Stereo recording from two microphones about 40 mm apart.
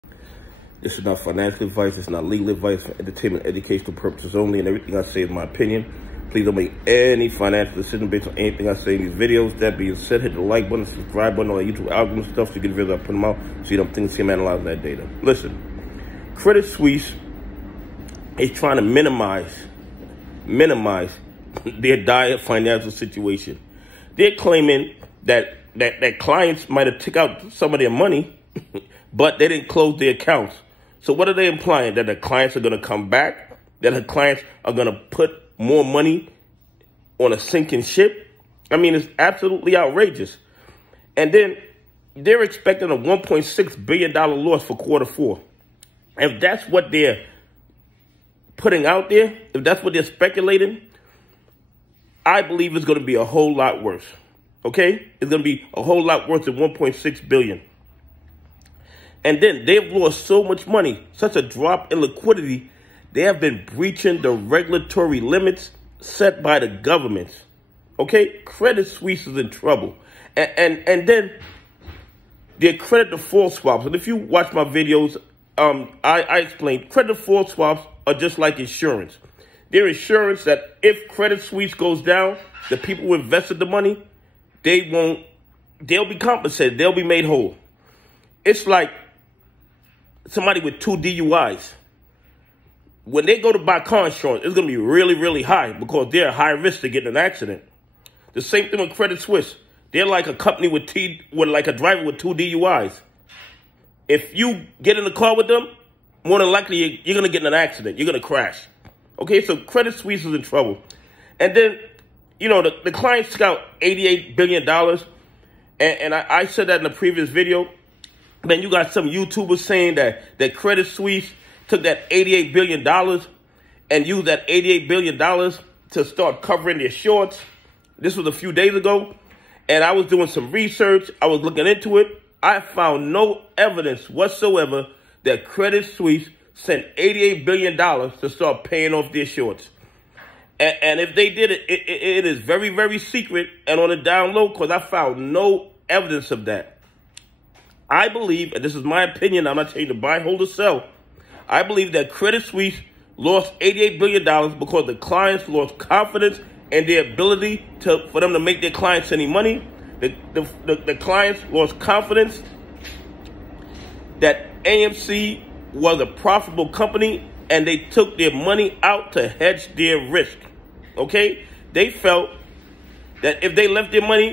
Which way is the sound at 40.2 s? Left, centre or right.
Right.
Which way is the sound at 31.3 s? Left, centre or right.
Right.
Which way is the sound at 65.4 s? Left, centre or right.
Right.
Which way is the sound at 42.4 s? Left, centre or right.
Right.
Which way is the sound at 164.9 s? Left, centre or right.
Right.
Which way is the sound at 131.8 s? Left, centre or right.
Right.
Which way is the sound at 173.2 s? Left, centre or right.
Right.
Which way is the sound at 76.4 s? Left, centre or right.
Right.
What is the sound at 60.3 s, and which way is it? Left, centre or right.
A man's voice, right.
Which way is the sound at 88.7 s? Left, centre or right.
Right.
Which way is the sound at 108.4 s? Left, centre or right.
Right.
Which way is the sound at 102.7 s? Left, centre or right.
Right.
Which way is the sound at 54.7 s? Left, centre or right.
Right.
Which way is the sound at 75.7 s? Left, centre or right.
Right.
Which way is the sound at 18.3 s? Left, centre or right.
Right.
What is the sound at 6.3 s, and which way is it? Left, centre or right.
Speech, right.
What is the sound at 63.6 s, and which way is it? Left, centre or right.
Speech, right.